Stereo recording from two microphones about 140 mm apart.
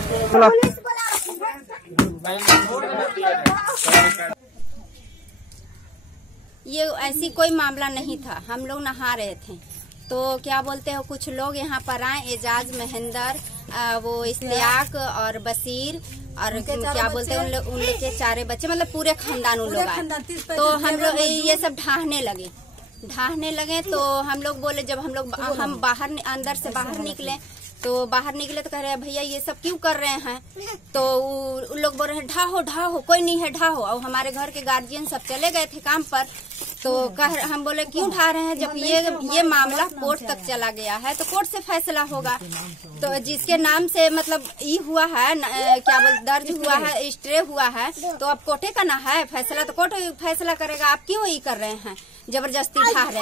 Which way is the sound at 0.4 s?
Centre (ahead or behind).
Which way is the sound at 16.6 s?
15° right (ahead or behind).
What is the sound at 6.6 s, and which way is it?
Speech, 5° left (ahead or behind).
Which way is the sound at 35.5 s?
5° left (ahead or behind).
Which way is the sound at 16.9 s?
5° left (ahead or behind).